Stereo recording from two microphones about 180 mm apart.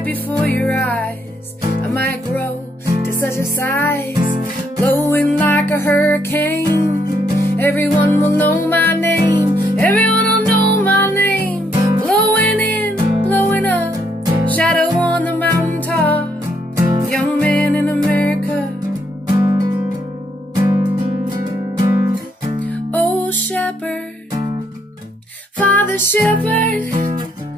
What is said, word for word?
before your eyes. I might grow to such a size, blowing like a hurricane. Everyone will know my name, everyone will know my name. Blowing in, blowing up, shadow on the mountaintop, young man in America. Oh shepherd, Father shepherd,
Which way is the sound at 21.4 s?
55° left (ahead or behind).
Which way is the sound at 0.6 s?
10° left (ahead or behind).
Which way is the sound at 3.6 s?
10° left (ahead or behind).